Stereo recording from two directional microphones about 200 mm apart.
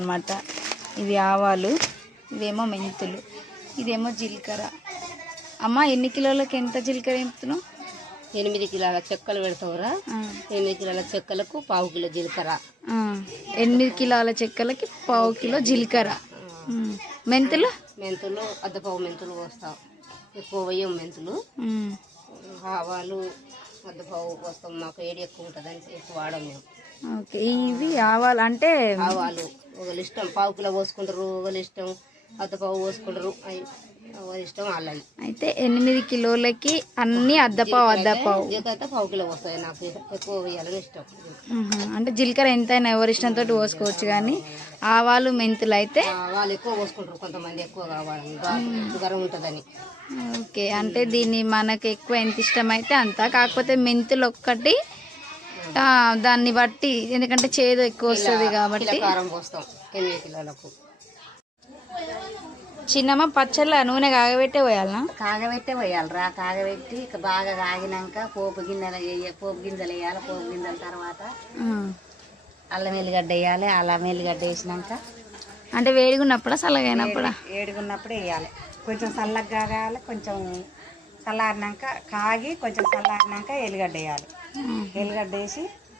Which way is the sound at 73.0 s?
35° right (ahead or behind).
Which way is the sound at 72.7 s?
15° right (ahead or behind).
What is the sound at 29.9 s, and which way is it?
Speech, 10° right (ahead or behind).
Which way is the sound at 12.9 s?
5° left (ahead or behind).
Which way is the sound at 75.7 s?
10° left (ahead or behind).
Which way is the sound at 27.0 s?
15° left (ahead or behind).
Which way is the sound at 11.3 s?
25° right (ahead or behind).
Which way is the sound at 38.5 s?
20° right (ahead or behind).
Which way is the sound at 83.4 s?
Centre (ahead or behind).